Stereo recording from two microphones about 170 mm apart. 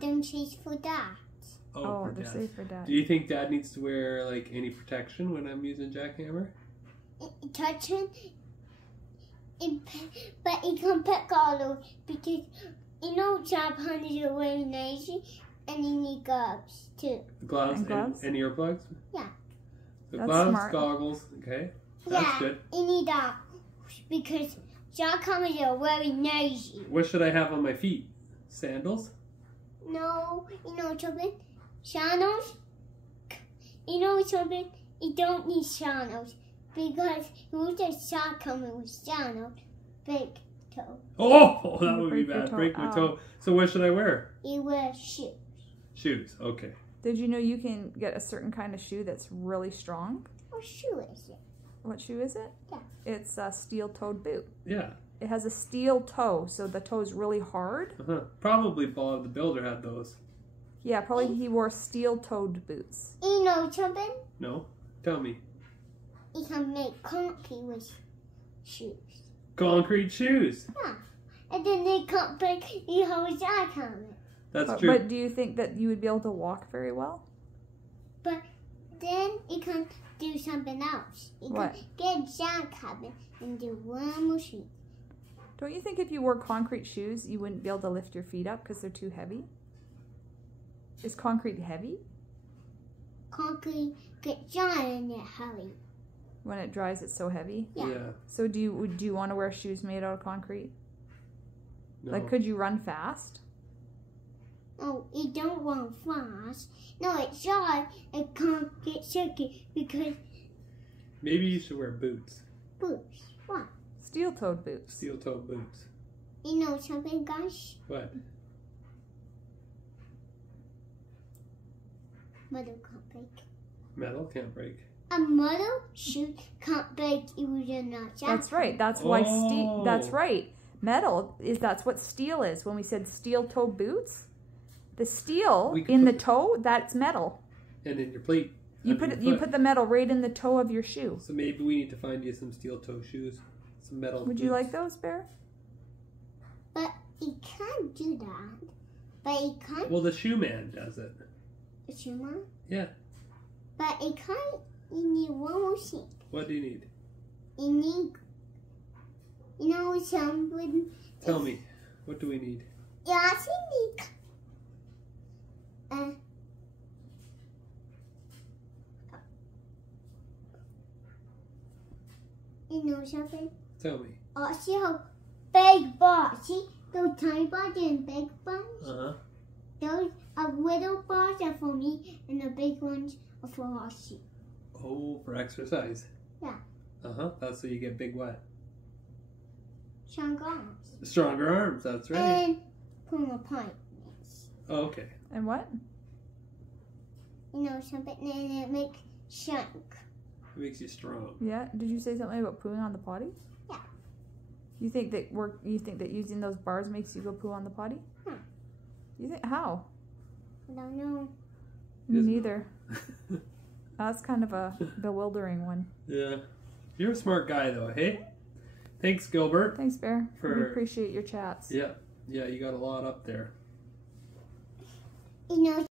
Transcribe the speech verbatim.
Don't chase for that. Oh, oh for they're dad. safe for dad. Do you think Dad needs to wear like any protection when I'm using jackhammer? Touch him, but he can pick all over because you know jackhammers are very noisy, and you need gloves too. Gloves and, gloves? and, and earplugs. Yeah. So That's gloves, smart. goggles. Okay. That's yeah, good. You need that because jackhammers are very noisy. What should I have on my feet? Sandals? No, you know something. Sandals, you know something, you don't need sandals because who's a shot coming with sandals? Big toe. Oh, that would be bad. Break my toe. So what should I wear? You wear shoes. Shoes, okay. Did you know you can get a certain kind of shoe that's really strong? What shoe is it? What shoe is it? Yeah. It's a steel-toed boot. Yeah. It has a steel toe, so the toe is really hard. Uh-huh. Probably Bob the Builder had those. Yeah, probably he wore steel-toed boots. You know something? No. Tell me. You can make concrete with shoes. Concrete shoes? Yeah. And then they can't put you have a jackhammer. That's but, true. But do you think that you would be able to walk very well? But then you can do something else. You what? can get a jackhammer and do one more shoe. Don't you think if you wore concrete shoes, you wouldn't be able to lift your feet up because they're too heavy? Is concrete heavy? Concrete gets dry and it's heavy. When it dries, it's so heavy? Yeah. yeah. So do you do you want to wear shoes made out of concrete? No. Like, could you run fast? No, you don't run fast. No, it's dry. It can't get sticky because... Maybe you should wear boots. Boots? What? Steel-toed boots. Steel-toed boots. You know something, guys? What? Metal can't break. Metal can't break. A metal shoe can't break even not jackhammer. That's right. That's why oh. steel. That's right. Metal is that's what steel is. When we said steel-toed boots, the steel in the toe, that's metal. And in your plate. You put it, you put the metal right in the toe of your shoe. So maybe we need to find you some steel-toe shoes, some metal. Would boots. you like those, Bear? But you can't do that. But you can't. Well, the shoe man does it. The shoe man? Yeah. But you can't. You need one more thing. What do you need? You need. You know something. Tell me. What do we need? You actually need. Uh, you know something? Tell me. Oh, see how big bars. See those tiny bars and big ones? Uh huh. Those are little bars are for me, and the big ones are for Aussie. Oh, for exercise? Yeah. Uh huh. That's so you get big what? Stronger arms. Stronger arms. That's right. And Puma Pints. Oh, okay. And what? You know something, and it makes shrink. It makes you strong. Yeah. Did you say something about pooing on the potty? Yeah. You think that work? You think that using those bars makes you go poo on the potty? Yeah. You think how? I don't know. Me neither. That's kind of a bewildering one. Yeah. You're a smart guy, though, hey? Thanks, Gilbert. Thanks, Bear. For... We appreciate your chats. Yeah. Yeah, you got a lot up there. You know.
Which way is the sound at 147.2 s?
Centre (ahead or behind).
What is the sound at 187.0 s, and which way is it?
A child's voice, 5° left (ahead or behind).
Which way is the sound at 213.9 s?
10° right (ahead or behind).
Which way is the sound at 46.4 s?
5° left (ahead or behind).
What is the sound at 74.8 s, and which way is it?
Speech, 10° right (ahead or behind).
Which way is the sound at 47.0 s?
10° right (ahead or behind).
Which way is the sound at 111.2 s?
5° left (ahead or behind).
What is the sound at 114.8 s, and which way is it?
Speech, 10° left (ahead or behind).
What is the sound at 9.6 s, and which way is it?
A child's voice, centre (ahead or behind).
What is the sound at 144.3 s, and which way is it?
Speech, 10° right (ahead or behind).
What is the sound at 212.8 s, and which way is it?
Speech, 10° left (ahead or behind).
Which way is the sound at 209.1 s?
10° right (ahead or behind).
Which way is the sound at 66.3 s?
Centre (ahead or behind).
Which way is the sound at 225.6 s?
Centre (ahead or behind).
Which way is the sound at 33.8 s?
Centre (ahead or behind).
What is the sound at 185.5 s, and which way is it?
A child's voice, 5° left (ahead or behind).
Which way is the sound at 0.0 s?
Centre (ahead or behind).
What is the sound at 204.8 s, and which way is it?
A woman's voice, 10° right (ahead or behind).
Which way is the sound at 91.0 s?
10° right (ahead or behind).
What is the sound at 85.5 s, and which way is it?
Speech, 10° right (ahead or behind).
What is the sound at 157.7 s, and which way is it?
Speech, centre (ahead or behind).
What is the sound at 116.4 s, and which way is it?
A child's voice, centre (ahead or behind).